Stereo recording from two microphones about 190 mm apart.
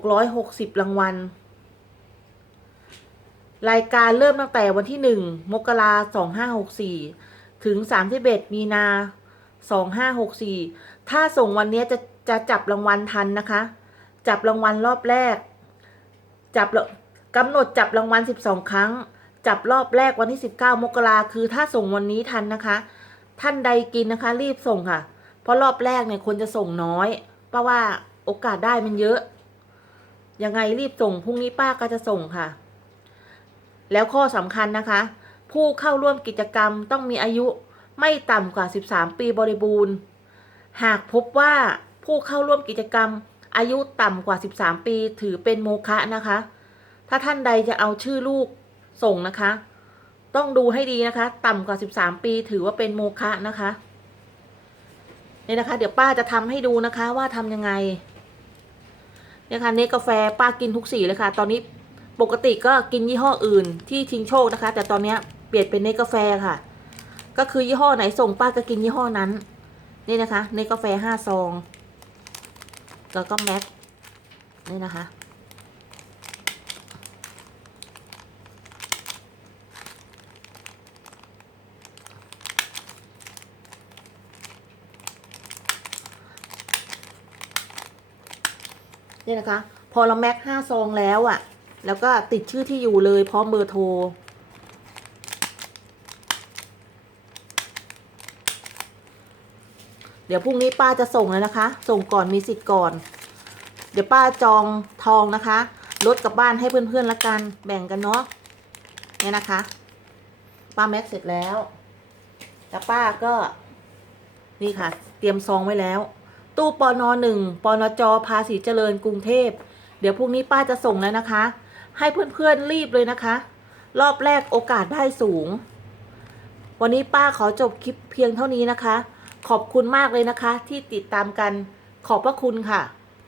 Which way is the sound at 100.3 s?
20° right (ahead or behind).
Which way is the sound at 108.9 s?
5° right (ahead or behind).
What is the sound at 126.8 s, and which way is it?
A woman's voice, 10° right (ahead or behind).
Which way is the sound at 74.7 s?
15° right (ahead or behind).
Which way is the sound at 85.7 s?
Centre (ahead or behind).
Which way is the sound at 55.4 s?
5° right (ahead or behind).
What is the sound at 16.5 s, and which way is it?
A woman's voice, 10° left (ahead or behind).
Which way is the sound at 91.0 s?
15° right (ahead or behind).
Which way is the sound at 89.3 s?
20° right (ahead or behind).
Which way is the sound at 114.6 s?
5° right (ahead or behind).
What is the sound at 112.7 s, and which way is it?
Speech, 10° right (ahead or behind).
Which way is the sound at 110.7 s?
15° right (ahead or behind).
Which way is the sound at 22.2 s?
5° left (ahead or behind).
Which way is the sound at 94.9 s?
Centre (ahead or behind).